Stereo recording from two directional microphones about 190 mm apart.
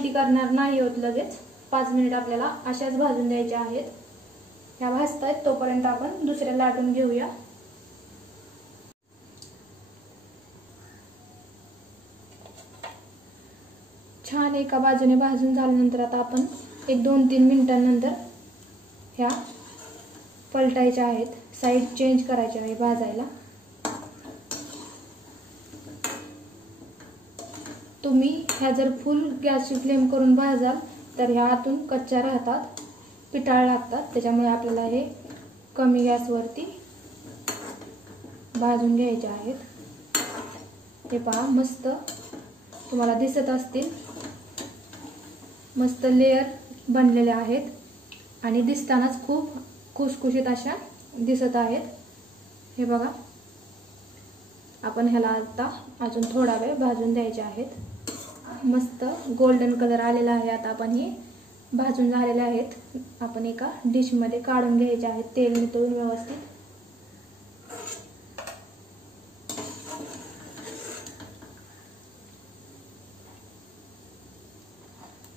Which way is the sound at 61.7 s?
55° right (ahead or behind).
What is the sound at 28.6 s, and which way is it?
A woman's voice, 50° right (ahead or behind).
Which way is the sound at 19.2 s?
45° right (ahead or behind).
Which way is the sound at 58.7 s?
50° right (ahead or behind).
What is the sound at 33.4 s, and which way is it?
A woman's voice, 45° right (ahead or behind).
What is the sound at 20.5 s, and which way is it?
A woman's voice, 45° right (ahead or behind).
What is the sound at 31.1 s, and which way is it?
A woman's voice, 45° right (ahead or behind).